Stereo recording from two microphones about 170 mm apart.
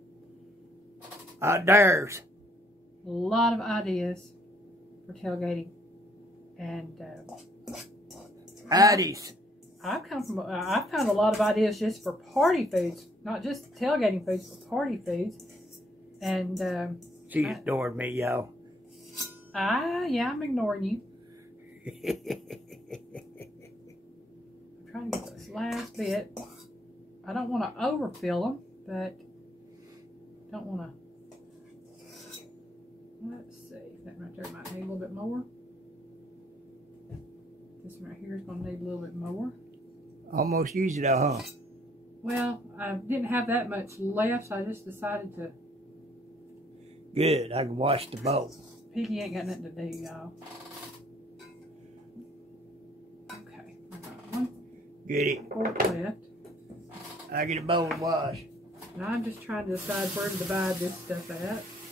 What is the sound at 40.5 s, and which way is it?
Speech, 55° right (ahead or behind).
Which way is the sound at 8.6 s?
20° right (ahead or behind).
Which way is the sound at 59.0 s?
5° right (ahead or behind).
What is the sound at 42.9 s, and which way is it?
A woman's voice, 15° right (ahead or behind).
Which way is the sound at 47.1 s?
40° right (ahead or behind).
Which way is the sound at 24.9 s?
Centre (ahead or behind).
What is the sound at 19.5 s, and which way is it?
A woman's voice, centre (ahead or behind).